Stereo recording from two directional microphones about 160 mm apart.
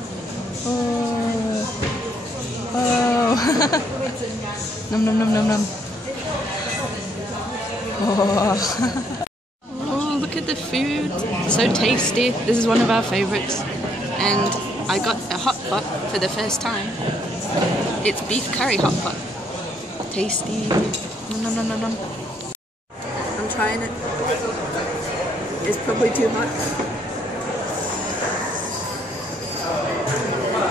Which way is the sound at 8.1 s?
25° left (ahead or behind).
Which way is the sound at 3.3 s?
25° left (ahead or behind).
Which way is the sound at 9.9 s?
5° left (ahead or behind).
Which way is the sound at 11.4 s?
5° left (ahead or behind).